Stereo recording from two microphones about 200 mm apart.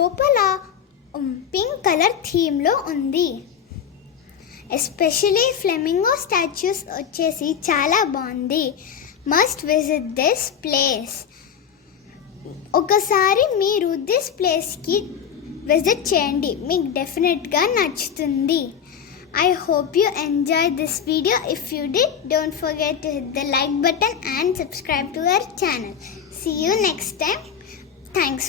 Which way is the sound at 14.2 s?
50° left (ahead or behind).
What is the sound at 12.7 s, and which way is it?
A child's voice, 45° left (ahead or behind).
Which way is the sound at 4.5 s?
50° left (ahead or behind).